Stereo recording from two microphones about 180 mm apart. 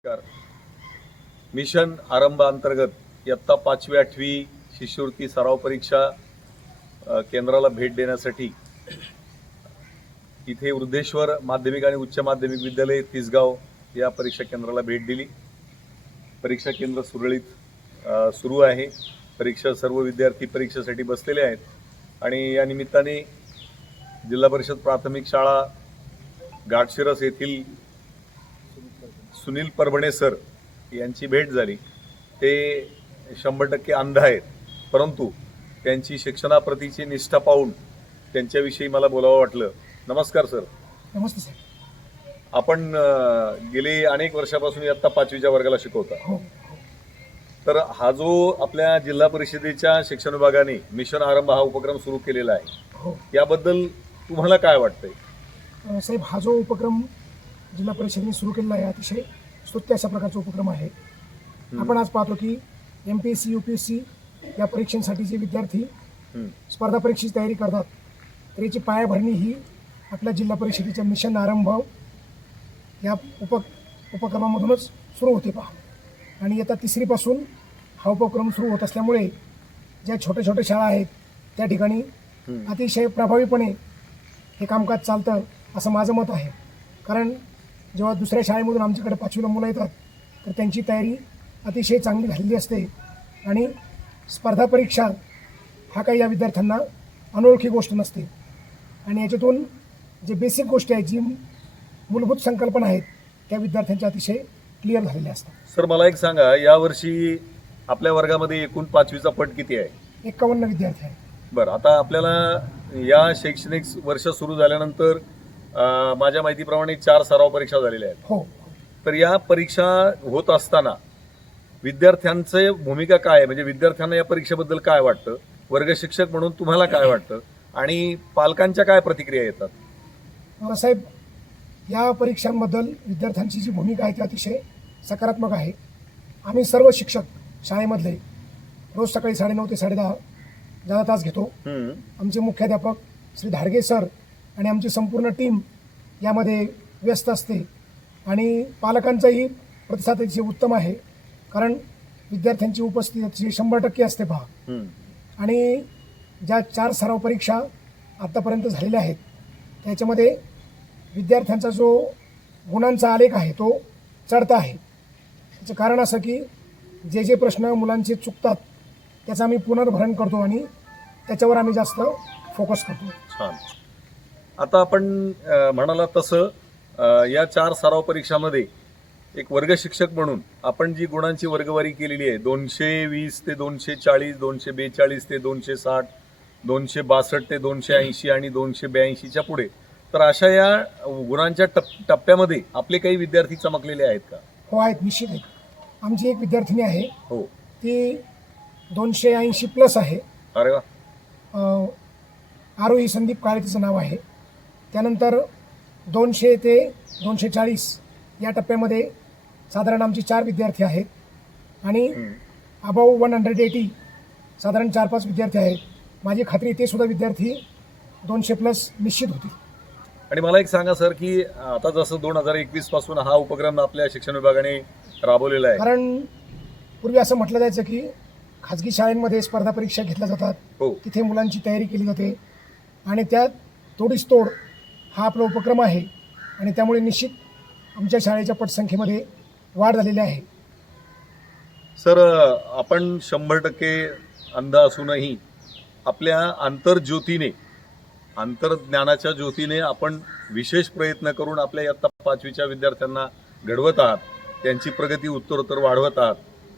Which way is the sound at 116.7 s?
5° right (ahead or behind).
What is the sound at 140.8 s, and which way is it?
Speech, 15° right (ahead or behind).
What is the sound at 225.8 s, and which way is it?
Speech, 15° right (ahead or behind).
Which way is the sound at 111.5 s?
5° right (ahead or behind).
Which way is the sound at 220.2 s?
Centre (ahead or behind).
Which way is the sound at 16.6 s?
Centre (ahead or behind).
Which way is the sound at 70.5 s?
15° right (ahead or behind).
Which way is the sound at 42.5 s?
5° right (ahead or behind).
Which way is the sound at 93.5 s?
15° right (ahead or behind).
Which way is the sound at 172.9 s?
Centre (ahead or behind).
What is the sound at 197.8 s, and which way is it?
Speech, 15° right (ahead or behind).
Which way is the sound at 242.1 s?
Centre (ahead or behind).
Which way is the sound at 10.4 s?
5° right (ahead or behind).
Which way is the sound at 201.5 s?
15° right (ahead or behind).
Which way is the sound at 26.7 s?
5° right (ahead or behind).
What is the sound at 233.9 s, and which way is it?
Speech, 15° right (ahead or behind).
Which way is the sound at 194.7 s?
15° right (ahead or behind).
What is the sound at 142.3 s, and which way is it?
Speech, 15° right (ahead or behind).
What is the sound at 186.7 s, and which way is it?
Speech, centre (ahead or behind).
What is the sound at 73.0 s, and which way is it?
A man's voice, 15° right (ahead or behind).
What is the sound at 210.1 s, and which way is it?
Speech, 10° right (ahead or behind).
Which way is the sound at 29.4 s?
5° right (ahead or behind).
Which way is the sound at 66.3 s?
Centre (ahead or behind).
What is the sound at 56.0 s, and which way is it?
A man's voice, 15° right (ahead or behind).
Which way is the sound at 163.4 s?
20° right (ahead or behind).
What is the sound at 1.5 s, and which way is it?
Speech, 5° right (ahead or behind).